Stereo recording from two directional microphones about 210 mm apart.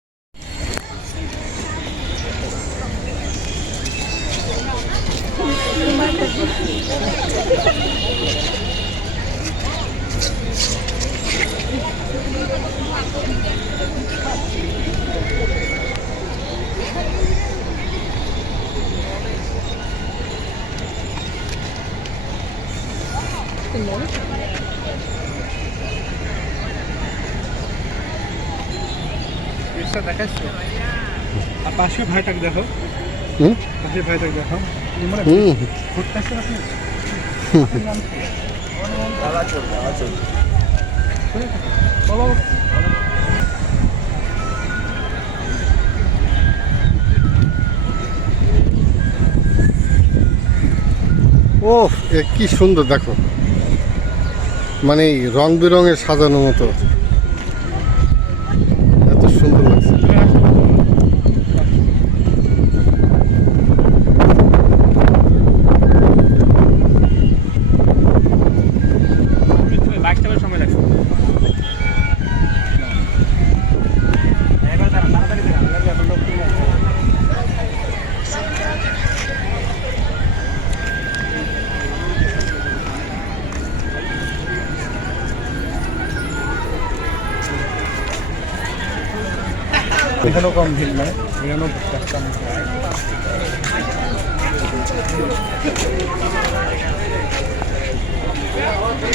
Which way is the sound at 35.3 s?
20° left (ahead or behind).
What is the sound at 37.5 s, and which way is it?
Speech, 5° left (ahead or behind).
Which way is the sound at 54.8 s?
5° left (ahead or behind).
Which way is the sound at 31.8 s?
40° right (ahead or behind).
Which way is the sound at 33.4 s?
5° right (ahead or behind).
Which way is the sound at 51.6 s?
10° left (ahead or behind).